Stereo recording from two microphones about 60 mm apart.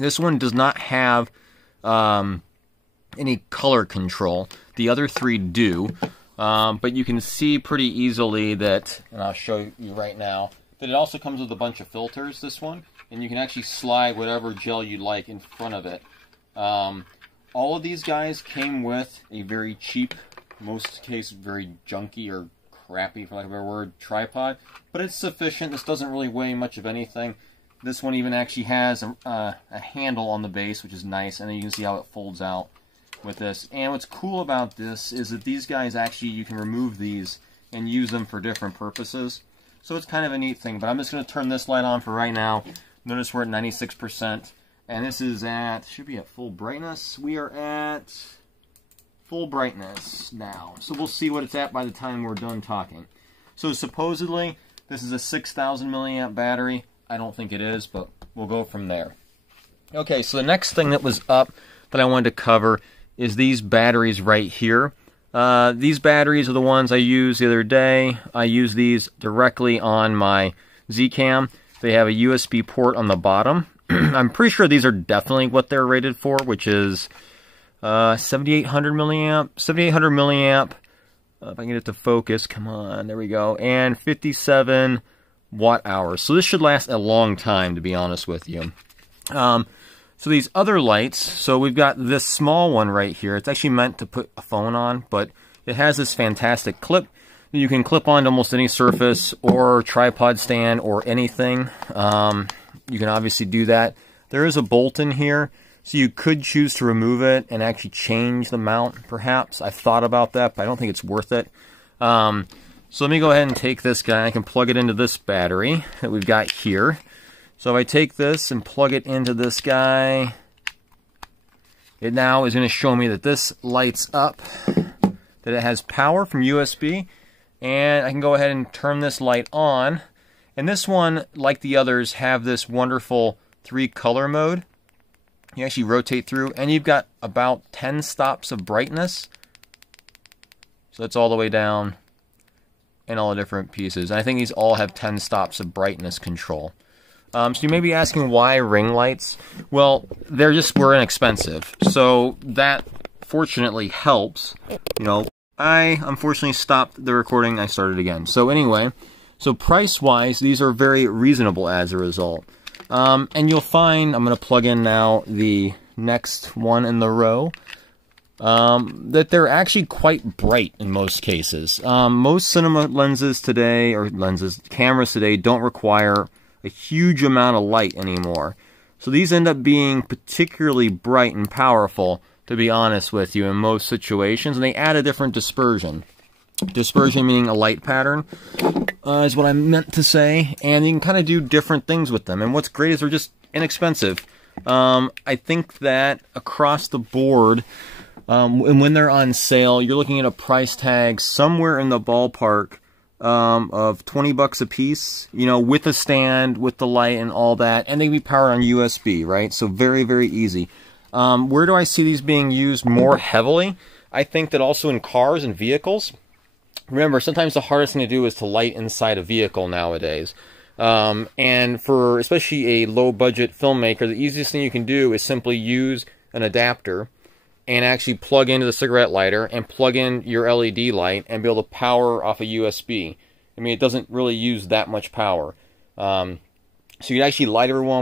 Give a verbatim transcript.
This one does not have um, any color control. The other three do, um, but you can see pretty easily that, and I'll show you right now, that it also comes with a bunch of filters, this one, and you can actually slide whatever gel you like in front of it. Um, all of these guys came with a very cheap, most case very junky or crappy, for lack of a better word, tripod, but it's sufficient. This doesn't really weigh much of anything. This one even actually has a, uh, a handle on the base, which is nice, and then you can see how it folds out with this. And what's cool about this is that these guys actually, you can remove these and use them for different purposes. So it's kind of a neat thing, but I'm just going to turn this light on for right now. Notice we're at ninety-six percent, and this is at, should be at full brightness. We are at full brightness now. So we'll see what it's at by the time we're done talking. So supposedly, this is a six thousand milliamp battery. I don't think it is, but we'll go from there. Okay, so the next thing that was up that I wanted to cover is these batteries right here. Uh, these batteries are the ones I used the other day. I use these directly on my Z-Cam. They have a U S B port on the bottom. I'm pretty sure these are definitely what they're rated for, which is uh, seventy-eight hundred milliamp, seventy-eight hundred milliamp. Uh, if I can get it to focus, come on, there we go, and fifty-seven watt hours. So this should last a long time, to be honest with you. Um, so these other lights, so we've got this small one right here. It's actually meant to put a phone on, but it has this fantastic clip that you can clip on to almost any surface or tripod stand or anything. Um, you can obviously do that. There is a bolt in here, so you could choose to remove it and actually change the mount, perhaps. I've thought about that, but I don't think it's worth it. Um, so let me go ahead and take this guy. I can plug it into this battery that we've got here. So if I take this and plug it into this guy, it now is going to show me that this lights up, that it has power from U S B, and I can go ahead and turn this light on. And this one, like the others, have this wonderful three color mode. You actually rotate through, and you've got about ten stops of brightness. So that's all the way down in all the different pieces. And I think these all have ten stops of brightness control. Um, so you may be asking why ring lights? Well, they're just were inexpensive. So that fortunately helps. You know, I unfortunately stopped the recording. I started again. So anyway, so price-wise, these are very reasonable as a result. Um, and you'll find, I'm going to plug in now the next one in the row, um, that they're actually quite bright in most cases. Um, most cinema lenses today, or lenses, cameras today, don't require a huge amount of light anymore. So these end up being particularly bright and powerful, to be honest with you, in most situations. And they add a different dispersion. Dispersion meaning a light pattern, uh, is what I meant to say. And you can kind of do different things with them. And what's great is they're just inexpensive. Um, I think that across the board, um, and when they're on sale, you're looking at a price tag somewhere in the ballpark um, of twenty bucks a piece, you know, with a stand, with the light and all that. And they can be powered on U S B, right? So very, very easy. Um, where do I see these being used more heavily? I think that also in cars and vehicles. Remember, sometimes the hardest thing to do is to light inside a vehicle nowadays. Um, and for especially a low-budget filmmaker, the easiest thing you can do is simply use an adapter and actually plug into the cigarette lighter and plug in your L E D light and be able to power off a U S B. I mean, it doesn't really use that much power. Um, so you can actually light everyone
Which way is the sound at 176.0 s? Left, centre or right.
Right.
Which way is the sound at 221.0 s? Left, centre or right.
Right.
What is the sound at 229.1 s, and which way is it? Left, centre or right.
Speech, centre.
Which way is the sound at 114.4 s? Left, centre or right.
Right.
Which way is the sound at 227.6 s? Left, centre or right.
Right.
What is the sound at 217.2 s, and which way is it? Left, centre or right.
Speech, centre.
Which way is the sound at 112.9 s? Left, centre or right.
Centre.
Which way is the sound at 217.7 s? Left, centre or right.
Right.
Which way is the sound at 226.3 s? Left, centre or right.
Right.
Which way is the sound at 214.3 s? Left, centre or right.
Right.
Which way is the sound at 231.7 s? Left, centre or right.
Right.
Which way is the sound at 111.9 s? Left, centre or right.
Right.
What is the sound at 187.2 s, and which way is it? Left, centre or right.
Speech, right.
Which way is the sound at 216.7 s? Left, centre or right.
Right.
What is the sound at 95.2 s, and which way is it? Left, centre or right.
Speech, right.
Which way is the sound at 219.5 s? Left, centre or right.
Centre.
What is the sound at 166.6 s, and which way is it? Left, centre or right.
Speech, right.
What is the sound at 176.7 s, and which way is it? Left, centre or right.
Speech, right.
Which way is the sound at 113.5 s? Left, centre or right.
Right.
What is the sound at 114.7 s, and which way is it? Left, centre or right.
Speech, right.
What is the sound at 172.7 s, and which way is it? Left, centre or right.
Speech, right.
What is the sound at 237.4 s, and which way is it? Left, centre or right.
Speech, right.